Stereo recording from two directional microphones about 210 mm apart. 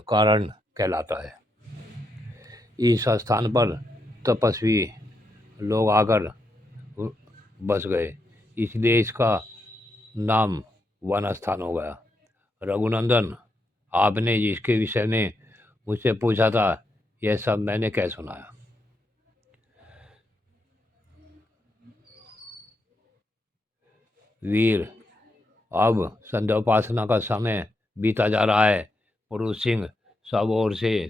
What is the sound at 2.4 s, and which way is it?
Speech, 15° right (ahead or behind).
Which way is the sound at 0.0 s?
20° right (ahead or behind).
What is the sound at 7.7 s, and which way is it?
Speech, 10° right (ahead or behind).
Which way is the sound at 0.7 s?
15° right (ahead or behind).